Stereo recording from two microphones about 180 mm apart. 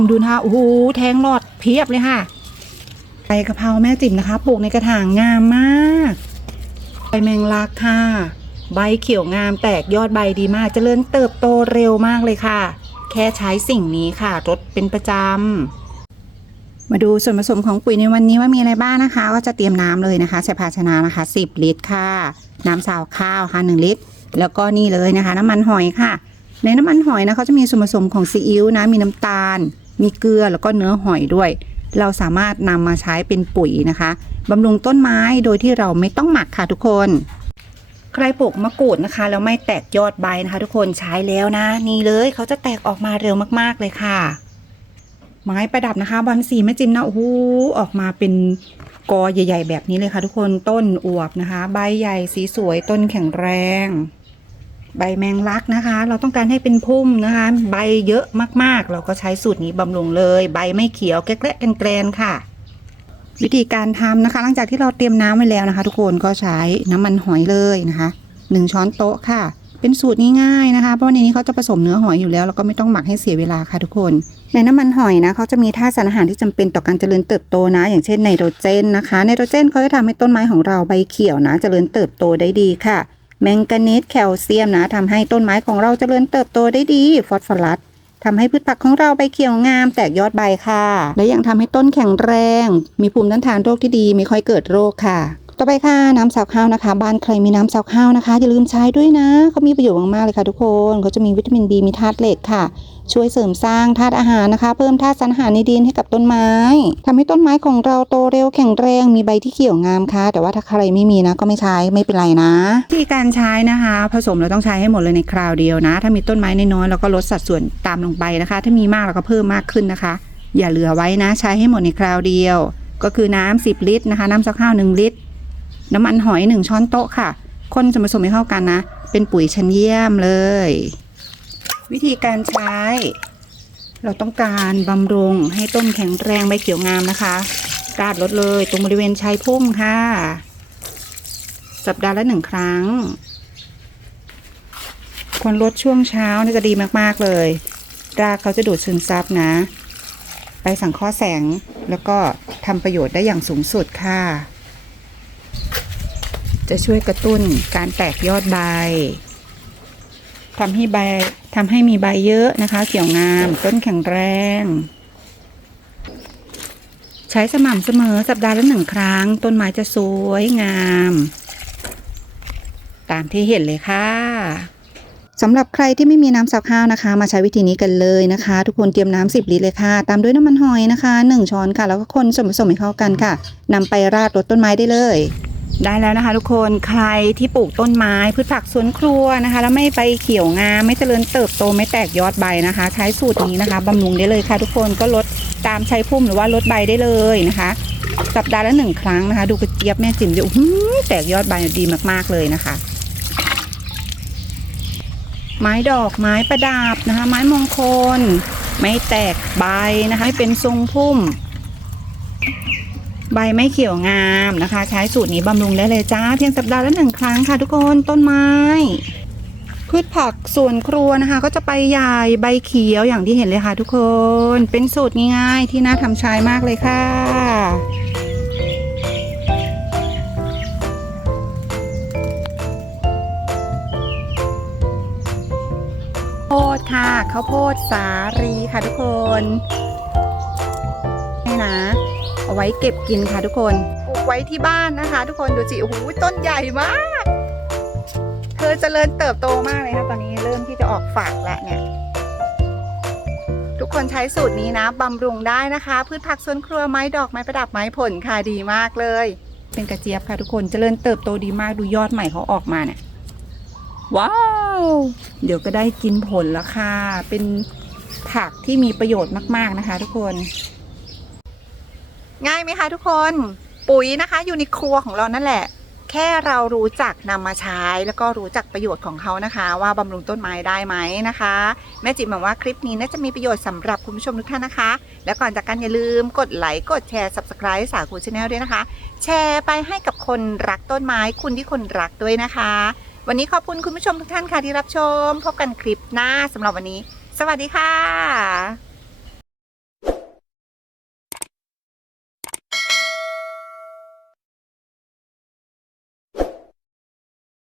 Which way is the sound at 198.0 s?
25° right (ahead or behind).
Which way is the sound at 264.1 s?
10° right (ahead or behind).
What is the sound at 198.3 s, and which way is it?
Speech, 5° right (ahead or behind).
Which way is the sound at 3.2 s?
5° right (ahead or behind).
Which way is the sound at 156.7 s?
15° right (ahead or behind).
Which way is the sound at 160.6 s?
10° right (ahead or behind).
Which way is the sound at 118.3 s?
10° right (ahead or behind).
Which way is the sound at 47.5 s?
5° right (ahead or behind).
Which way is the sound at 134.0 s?
5° right (ahead or behind).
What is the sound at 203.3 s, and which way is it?
Liquid, 10° right (ahead or behind).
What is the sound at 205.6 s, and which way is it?
Speech, centre (ahead or behind).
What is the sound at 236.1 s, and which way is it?
Music, centre (ahead or behind).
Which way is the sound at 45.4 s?
Centre (ahead or behind).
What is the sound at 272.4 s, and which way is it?
Speech, 5° right (ahead or behind).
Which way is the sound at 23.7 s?
20° right (ahead or behind).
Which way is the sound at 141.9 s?
5° right (ahead or behind).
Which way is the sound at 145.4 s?
10° right (ahead or behind).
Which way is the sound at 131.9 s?
15° right (ahead or behind).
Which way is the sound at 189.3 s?
5° right (ahead or behind).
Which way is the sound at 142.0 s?
10° right (ahead or behind).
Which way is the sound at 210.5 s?
15° right (ahead or behind).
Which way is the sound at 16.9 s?
10° right (ahead or behind).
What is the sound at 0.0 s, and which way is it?
Speech, centre (ahead or behind).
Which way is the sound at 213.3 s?
Centre (ahead or behind).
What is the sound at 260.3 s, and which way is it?
Speech, 5° right (ahead or behind).